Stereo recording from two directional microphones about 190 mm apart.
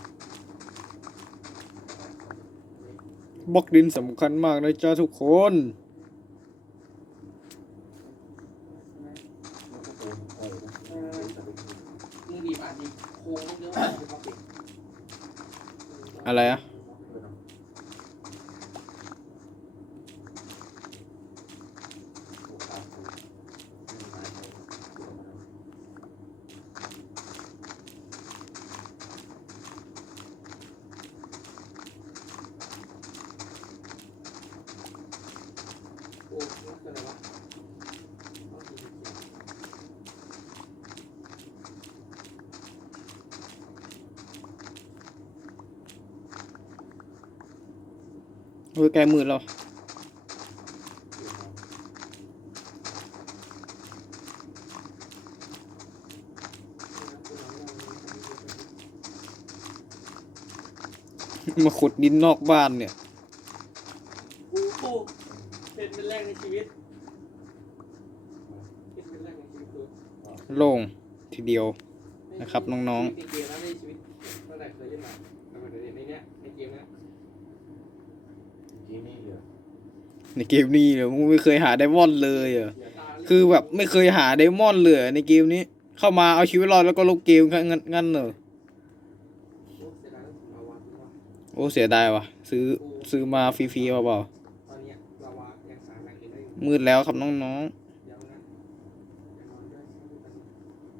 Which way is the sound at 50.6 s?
90° left.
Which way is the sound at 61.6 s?
Centre (ahead or behind).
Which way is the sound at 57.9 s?
45° left (ahead or behind).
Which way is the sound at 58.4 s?
90° left.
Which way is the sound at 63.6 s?
45° left (ahead or behind).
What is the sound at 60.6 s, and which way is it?
Walk, 45° left (ahead or behind).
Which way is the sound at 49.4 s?
50° left (ahead or behind).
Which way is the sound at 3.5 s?
Centre (ahead or behind).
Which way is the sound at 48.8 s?
Centre (ahead or behind).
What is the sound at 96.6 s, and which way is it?
Speech, centre (ahead or behind).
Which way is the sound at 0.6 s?
45° left (ahead or behind).